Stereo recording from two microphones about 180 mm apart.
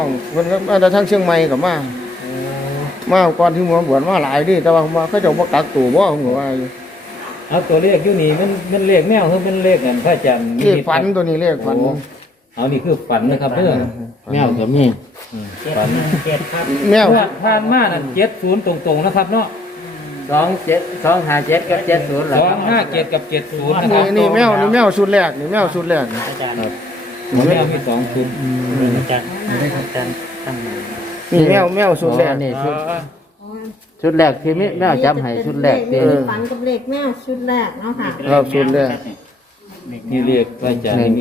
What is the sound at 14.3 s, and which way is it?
Speech, 35° left (ahead or behind).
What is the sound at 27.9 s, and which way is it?
Speech, 60° left (ahead or behind).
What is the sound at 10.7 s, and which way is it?
Speech, 5° left (ahead or behind).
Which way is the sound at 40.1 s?
55° left (ahead or behind).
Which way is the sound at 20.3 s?
15° left (ahead or behind).